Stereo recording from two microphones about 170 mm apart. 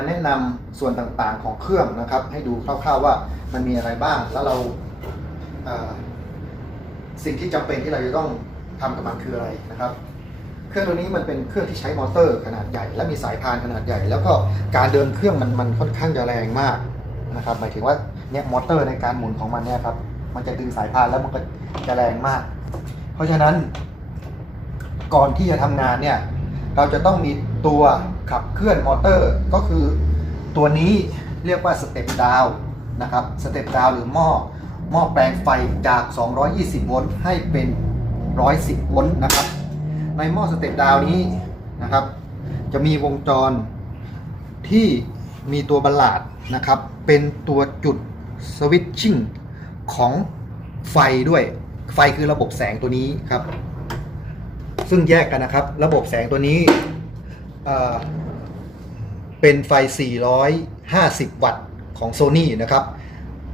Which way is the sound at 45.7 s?
45° left (ahead or behind).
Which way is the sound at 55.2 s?
65° left (ahead or behind).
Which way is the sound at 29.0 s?
35° left (ahead or behind).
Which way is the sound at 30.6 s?
Centre (ahead or behind).